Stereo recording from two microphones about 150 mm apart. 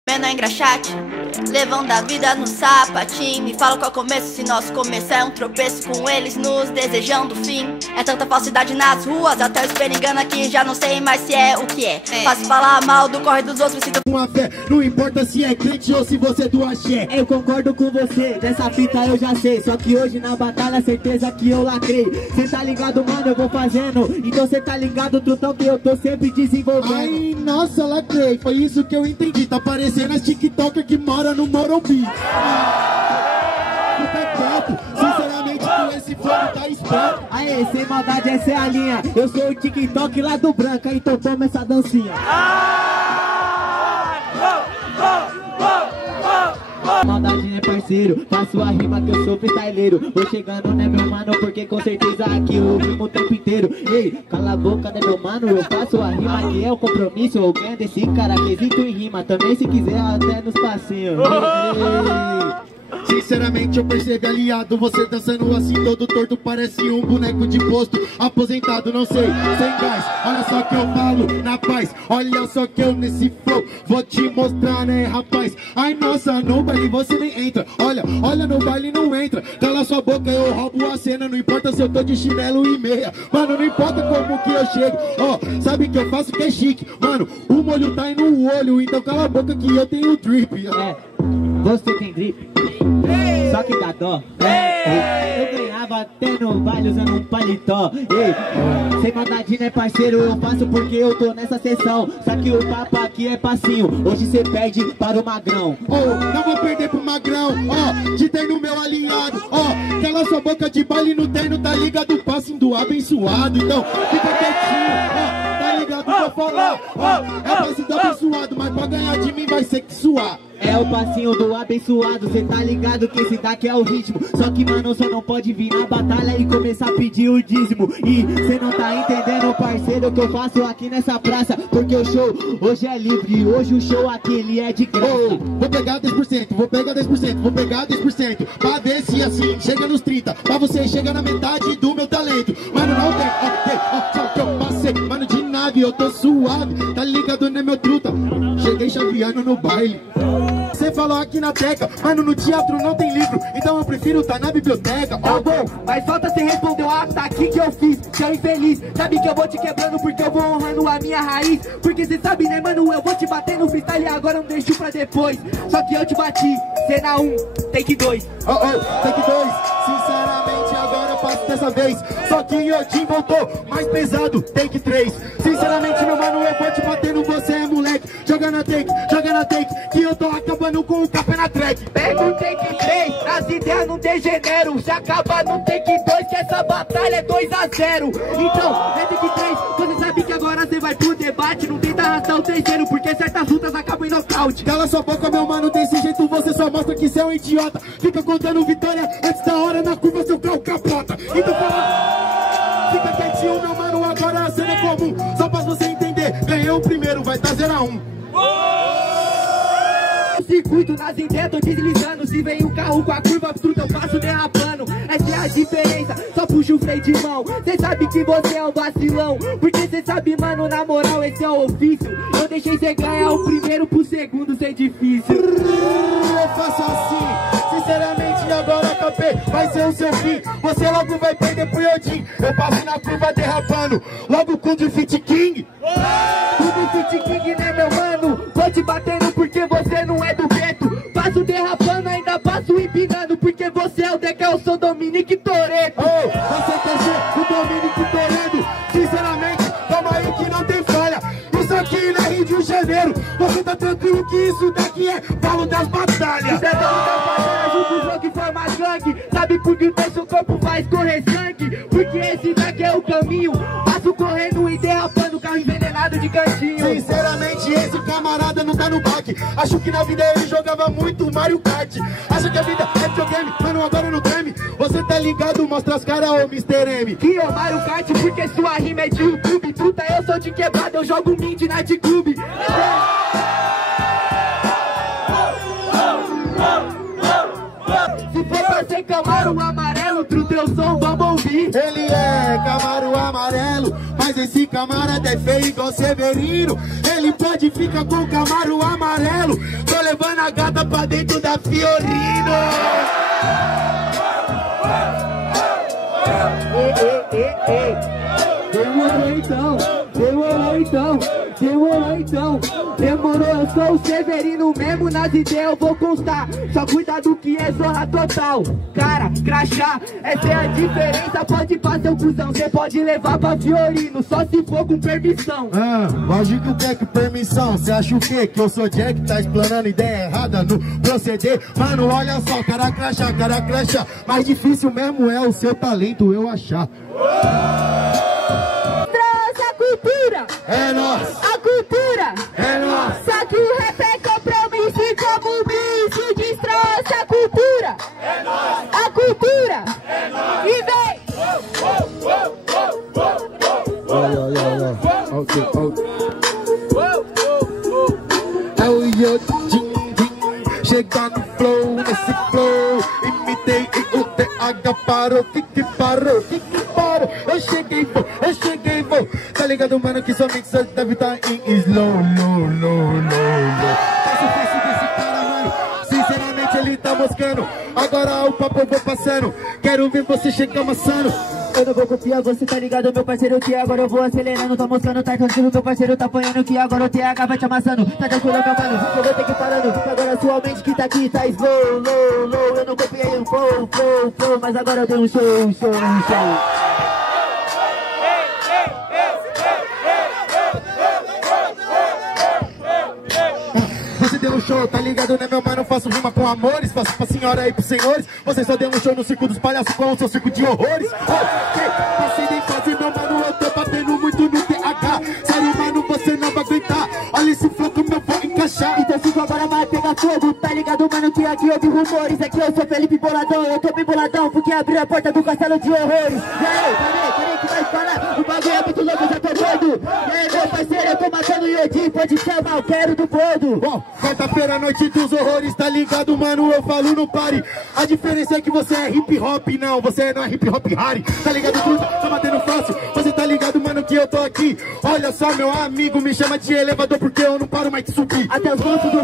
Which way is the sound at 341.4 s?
20° left (ahead or behind).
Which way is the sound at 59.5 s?
20° left (ahead or behind).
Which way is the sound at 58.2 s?
10° right (ahead or behind).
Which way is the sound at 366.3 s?
15° left (ahead or behind).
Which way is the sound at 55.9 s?
10° right (ahead or behind).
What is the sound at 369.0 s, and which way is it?
Music, 20° left (ahead or behind).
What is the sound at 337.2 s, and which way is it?
Music, 30° right (ahead or behind).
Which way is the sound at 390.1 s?
15° left (ahead or behind).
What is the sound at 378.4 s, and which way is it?
Music, 20° left (ahead or behind).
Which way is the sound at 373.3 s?
5° right (ahead or behind).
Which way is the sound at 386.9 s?
5° left (ahead or behind).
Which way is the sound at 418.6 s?
20° left (ahead or behind).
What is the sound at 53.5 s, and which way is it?
Music, 20° left (ahead or behind).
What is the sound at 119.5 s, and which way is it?
Speech, 15° left (ahead or behind).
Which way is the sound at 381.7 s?
20° left (ahead or behind).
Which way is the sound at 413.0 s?
15° left (ahead or behind).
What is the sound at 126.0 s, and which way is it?
Music, 20° left (ahead or behind).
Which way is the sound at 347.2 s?
30° right (ahead or behind).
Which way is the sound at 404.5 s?
10° left (ahead or behind).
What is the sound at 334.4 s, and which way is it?
A man's voice, 20° left (ahead or behind).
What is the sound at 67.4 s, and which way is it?
Music, 20° left (ahead or behind).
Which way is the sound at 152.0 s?
20° left (ahead or behind).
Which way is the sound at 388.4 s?
30° right (ahead or behind).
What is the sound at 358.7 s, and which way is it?
Music, 5° right (ahead or behind).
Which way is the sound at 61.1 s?
5° right (ahead or behind).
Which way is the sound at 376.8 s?
15° left (ahead or behind).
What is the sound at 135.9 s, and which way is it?
Speech, 15° left (ahead or behind).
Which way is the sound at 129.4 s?
15° left (ahead or behind).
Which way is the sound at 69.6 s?
20° left (ahead or behind).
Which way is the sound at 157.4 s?
25° left (ahead or behind).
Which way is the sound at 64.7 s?
30° left (ahead or behind).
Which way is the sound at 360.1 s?
20° left (ahead or behind).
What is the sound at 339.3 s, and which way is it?
Music, 20° left (ahead or behind).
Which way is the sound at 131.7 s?
25° left (ahead or behind).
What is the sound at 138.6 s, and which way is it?
Music, 25° left (ahead or behind).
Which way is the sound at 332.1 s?
10° right (ahead or behind).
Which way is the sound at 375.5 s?
25° right (ahead or behind).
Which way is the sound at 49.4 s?
20° left (ahead or behind).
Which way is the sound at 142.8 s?
20° left (ahead or behind).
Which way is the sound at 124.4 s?
15° left (ahead or behind).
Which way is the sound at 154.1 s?
20° left (ahead or behind).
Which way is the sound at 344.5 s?
20° left (ahead or behind).